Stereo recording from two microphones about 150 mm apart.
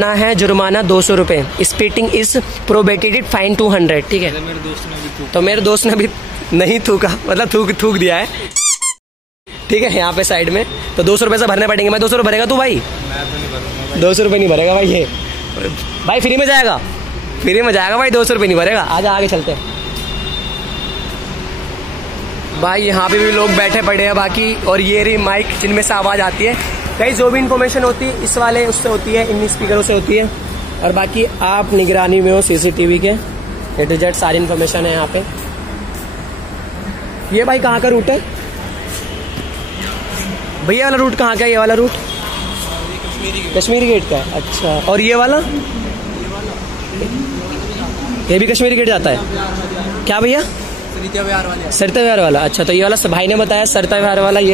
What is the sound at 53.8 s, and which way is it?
Speech, 30° right (ahead or behind).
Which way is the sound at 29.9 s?
70° right (ahead or behind).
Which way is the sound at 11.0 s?
40° right (ahead or behind).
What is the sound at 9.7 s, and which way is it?
A man's voice, 25° right (ahead or behind).